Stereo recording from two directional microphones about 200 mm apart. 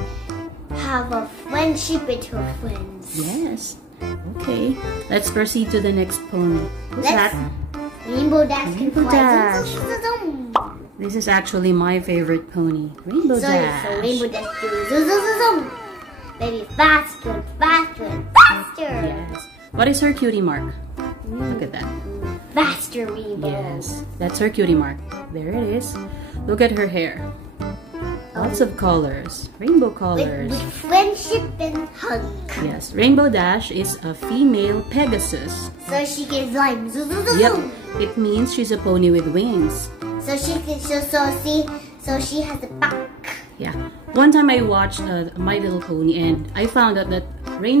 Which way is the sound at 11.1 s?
60° right (ahead or behind).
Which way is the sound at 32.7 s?
60° right (ahead or behind).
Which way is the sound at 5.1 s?
60° right (ahead or behind).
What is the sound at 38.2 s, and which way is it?
A woman's voice, 55° right (ahead or behind).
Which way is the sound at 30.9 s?
5° right (ahead or behind).